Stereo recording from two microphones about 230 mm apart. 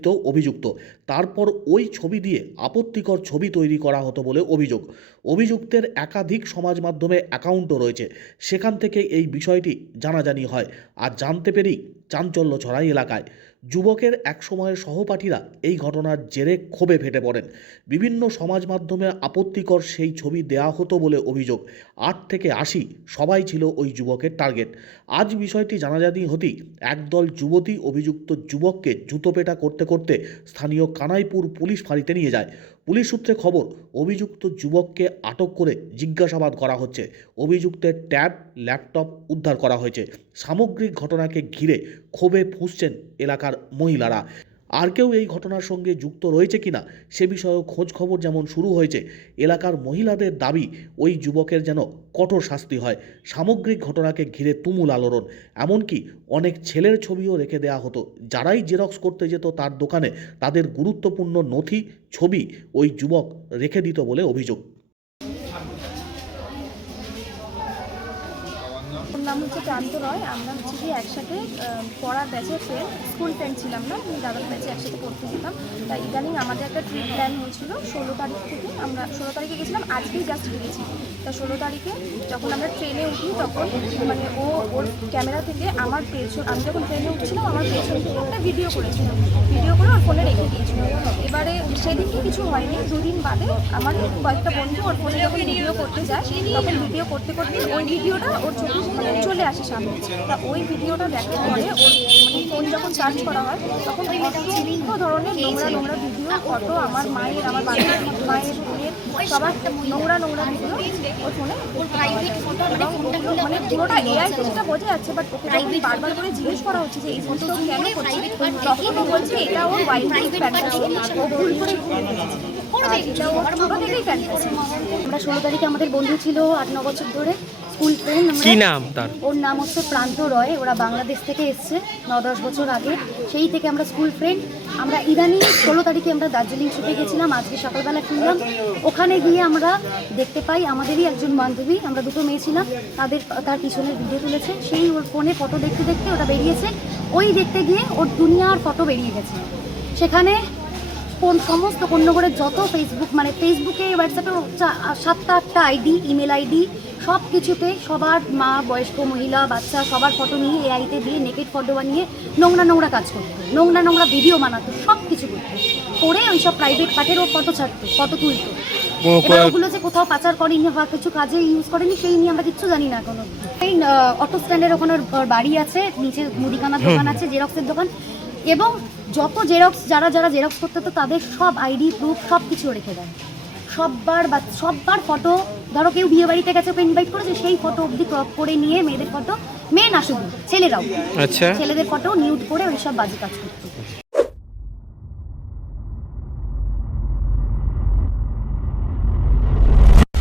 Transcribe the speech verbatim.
অভিযুক্ত, তারপর ওই ছবি দিয়ে আপত্তিকর ছবি তৈরি করা হতো বলে অভিযোগ। অভিযুক্তের একাধিক সমাজ মাধ্যমে অ্যাকাউন্টও রয়েছে, সেখান থেকে এই বিষয়টি জানাজানি হয়, আর জানতে পেরেই চাঞ্চল্য ছড়ায় এলাকায়। যুবকের একসময়ের সহপাঠীরা এই ঘটনার জেরে ক্ষোভে ফেটে পড়েন। বিভিন্ন সমাজ মাধ্যমে আপত্তিকর সেই ছবি দেয়া হতো বলে অভিযোগ। আট থেকে আশি সবাই ছিল ওই যুবকের টার্গেট। আজ বিষয়টি জানাজানি হতেই একদল যুবতী অভিযুক্ত যুবককে জুতোপেটা করতে করতে স্থানীয় কানাইপুর পুলিশ ফাঁড়িতে নিয়ে যায়। পুলিশ সূত্রে খবর, অভিযুক্ত যুবককে আটক করে জিজ্ঞাসাবাদ করা হচ্ছে। অভিযুক্তের ট্যাব, ল্যাপটপ উদ্ধার করা হয়েছে। সামগ্রিক ঘটনাকে ঘিরে ক্ষোভে ফুঁসছেন এলাকার মহিলারা। আর কেউ এই ঘটনার সঙ্গে যুক্ত রয়েছে কিনা সে বিষয়েও খোঁজ খবর যেমন শুরু হয়েছে, এলাকার মহিলাদের দাবি ওই যুবকের যেন কঠোর শাস্তি হয়। সামগ্রিক ঘটনাকে ঘিরে তুমুল আলোড়ন। এমনকি অনেক ছেলের ছবিও রেখে দেওয়া হতো। যারাই জেরক্স করতে যেত তার দোকানে, তাদের গুরুত্বপূর্ণ নথি, ছবি ওই যুবক রেখে দিত বলে অভিযোগ। ওর নাম হচ্ছে প্রান্ত রয়। আমরা হচ্ছে কি একসাথে পড়ার ব্যাচে ফ্রেন্ড, স্কুল ফ্রেন্ড ছিলাম না, আমি দাদার ব্যাচে একসাথে পড়তে যেতাম। তাই ইদানিং আমাদের একটা ট্রিপ প্ল্যান হয়েছিল ষোলো তারিখ থেকে। আমরা ষোলো তারিখে গেছিলাম, আজকেই জাস্ট গিয়েছি। তা ষোলো তারিখে যখন আমরা ট্রেনে উঠি তখন মানে ও ওর ক্যামেরা থেকে আমার পেছন, আমি যখন ট্রেনে উঠছিলাম আমার পেছন থেকে একটা ভিডিও করেছিল, ভিডিও করে ওর ফোনে রেখে দিয়েছিল। এবারে সেদিনকে কিছু হয়নি, দুদিন বাদে আমার কয়েকটা বন্ধু ওর ফোনে যখন ভিডিও করতে যায় তখন ভিডিও করতে করতে ওই ভিডিওটা ওর চোখের সামনে চলে আসে সামনে। তা ওই ভিডিওটা দেখার পরে ওর মানে ফোন যখন সার্চ করা হয় তখন বিভিন্ন ধরনের নোংরা নোংরা ভিডিও, ফটো, আমার মায়ের, আমার বাড়ির মায়ের, বোনের সবার নোংরা নোংরা ভিডিও ওর ফোনে মানে পুরোটা এআই যেটা বোঝা যাচ্ছে। বাট ওকে বারবার করে জিজ্ঞেস করা হচ্ছে যে এই ফটো কেন করছে, তখন বলছে এটা ওর ওয়াইল্ড ফ্যান্টাসি, ও ভুল করে আমরা ষোলো তারিখে আমাদের বন্ধু ছিল আট ন বছর ধরে, স্কুল ফ্রেন্ড। কি নাম তার? ওর নাম হচ্ছে প্রান্ত রয়। ওরা বাংলাদেশ থেকে এসছে ন দশ বছর আগে, সেই থেকে আমরা স্কুল ফ্রেন্ড। আমরা ইদানিং ষোলো তারিখে আমরা দার্জিলিং ছুটে গেছিলাম, আজকে সকালবেলা ফিরলাম। ওখানে গিয়ে আমরা দেখতে পাই আমাদেরই একজন বান্ধবী, আমরা দুটো মেয়ে ছিলাম, তাদের তার পিছনের ভিডিও তুলেছে। সেই ওর ফোনে ফটো দেখতে দেখতে ওটা বেরিয়েছে, ওই দেখতে গিয়ে ওর দুনিয়ার ফটো বেরিয়ে গেছে। সেখানে কোন সমস্ত কন্যগড়ের যত ফেসবুক মানে ফেসবুকে হোয়াটসঅ্যাপে সাতটা আটটা আইডি, ইমেল আইডি, সব কিছুতে সবার মা, বয়স্ক মহিলা, বাচ্চা সবার ফটো নিয়ে এআইতে দিয়ে নেকেড ফটো বানিয়ে নোংরা নোংরা কাজ করতো, নোংরা নোংরা ভিডিও বানাতো, সব কিছু করতো, করে ওই সব প্রাইভেট পার্টেরও ফটো ছাড়তো, ফটো তুলতো। ওগুলো যে কোথাও পাচার করেনি বা কিছু কাজে ইউজ করেনি সেই নিয়ে আমরা কিচ্ছু জানি না এখনো। এই অটো স্ট্যান্ডের ওখানে বাড়ি আছে, নিচে মুদিখানার দোকান আছে, জেরক্সের দোকান, এবং যত জেরক্স যারা যারা জেরক্স করতে তো তাদের সব আইডি প্রুফ সব কিছু রেখে দেয়। সববার বা সববার ফটো, ধরো কেউ বিয়ে বাড়িতে গেছে, ওকে ইনভাইট করেছে, সেই ফটো অবধি ক্রপ করে নিয়ে মেয়েদের ফটো, মেয়ে না শুধু ছেলেরাও, আচ্ছা ছেলেদের ফটো নিউড করে ওই সব বাজে কাজ করতো।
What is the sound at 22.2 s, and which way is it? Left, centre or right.
Speech, right.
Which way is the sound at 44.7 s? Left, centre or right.
Right.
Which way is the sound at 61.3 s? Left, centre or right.
Right.